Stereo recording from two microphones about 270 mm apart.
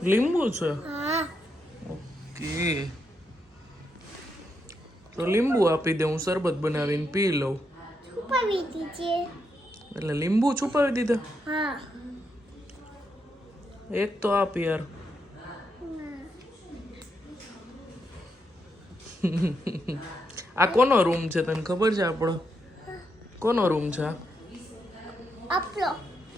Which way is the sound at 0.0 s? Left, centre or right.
Centre.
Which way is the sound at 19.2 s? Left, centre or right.
Centre.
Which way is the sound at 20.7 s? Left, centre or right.
Centre.